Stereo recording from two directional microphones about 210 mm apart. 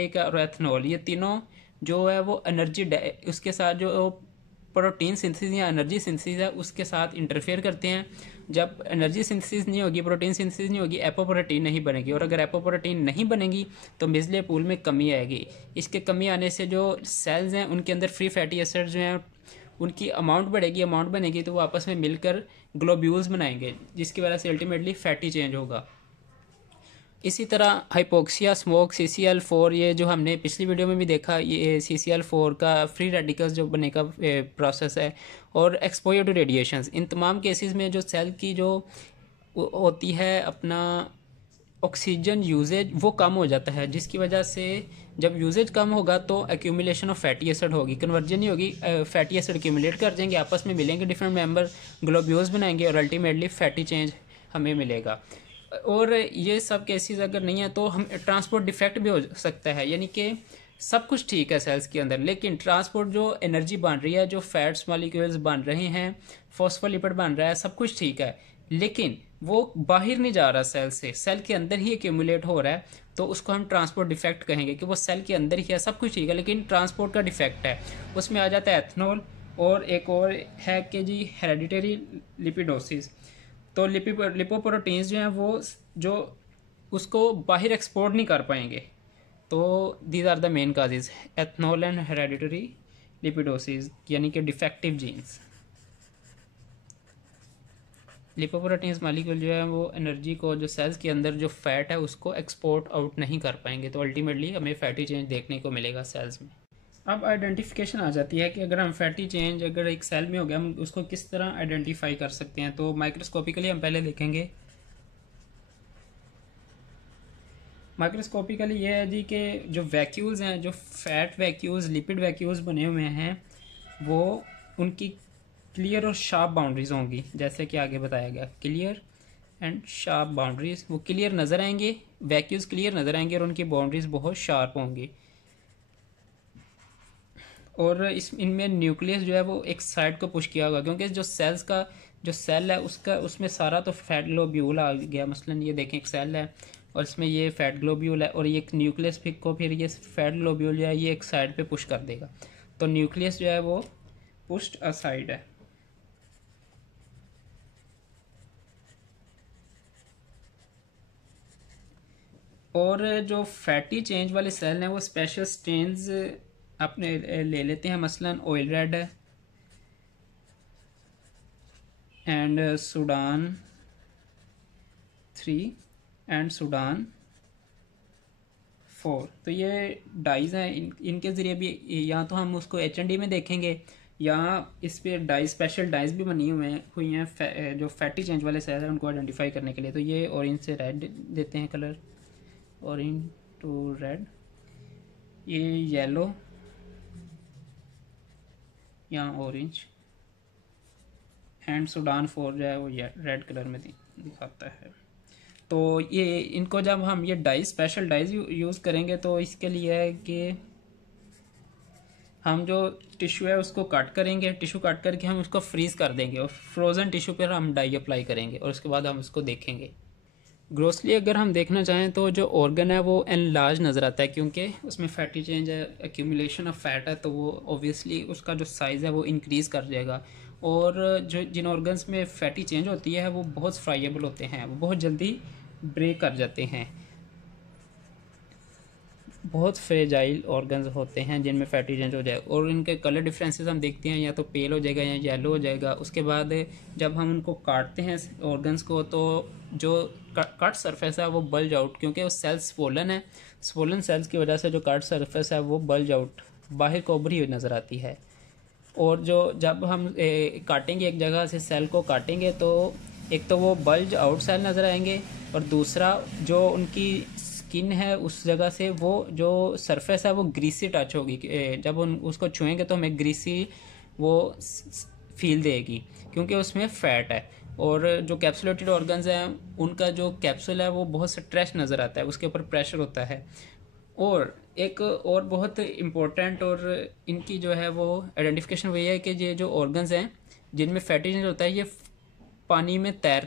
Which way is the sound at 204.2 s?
45° left (ahead or behind).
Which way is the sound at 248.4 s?
55° left (ahead or behind).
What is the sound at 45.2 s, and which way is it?
Speech, 45° left (ahead or behind).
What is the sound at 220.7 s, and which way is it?
Speech, 45° left (ahead or behind).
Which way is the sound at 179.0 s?
45° left (ahead or behind).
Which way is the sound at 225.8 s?
45° left (ahead or behind).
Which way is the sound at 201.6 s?
40° left (ahead or behind).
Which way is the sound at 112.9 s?
45° left (ahead or behind).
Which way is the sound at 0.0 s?
50° left (ahead or behind).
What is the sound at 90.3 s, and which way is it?
Speech, 50° left (ahead or behind).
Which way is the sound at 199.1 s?
45° left (ahead or behind).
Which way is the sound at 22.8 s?
50° left (ahead or behind).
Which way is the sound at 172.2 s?
45° left (ahead or behind).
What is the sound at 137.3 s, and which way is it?
Speech, 45° left (ahead or behind).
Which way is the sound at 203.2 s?
45° left (ahead or behind).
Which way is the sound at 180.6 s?
45° left (ahead or behind).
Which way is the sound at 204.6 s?
45° left (ahead or behind).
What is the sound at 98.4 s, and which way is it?
Speech, 45° left (ahead or behind).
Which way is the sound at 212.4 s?
45° left (ahead or behind).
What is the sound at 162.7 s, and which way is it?
Speech, 45° left (ahead or behind).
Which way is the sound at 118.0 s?
40° left (ahead or behind).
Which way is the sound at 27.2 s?
50° left (ahead or behind).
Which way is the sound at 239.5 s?
40° left (ahead or behind).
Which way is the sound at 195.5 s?
45° left (ahead or behind).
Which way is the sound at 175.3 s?
45° left (ahead or behind).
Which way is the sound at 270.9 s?
40° left (ahead or behind).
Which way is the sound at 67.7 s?
50° left (ahead or behind).